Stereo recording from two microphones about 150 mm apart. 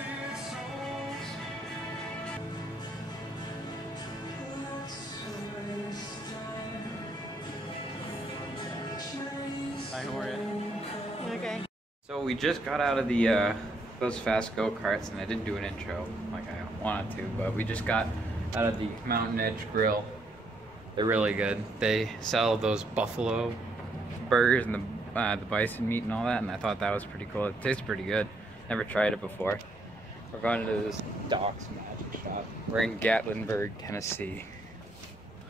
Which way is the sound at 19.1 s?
90° right.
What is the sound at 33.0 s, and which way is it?
Speech, 10° left (ahead or behind).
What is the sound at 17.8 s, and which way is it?
Speech, 10° left (ahead or behind).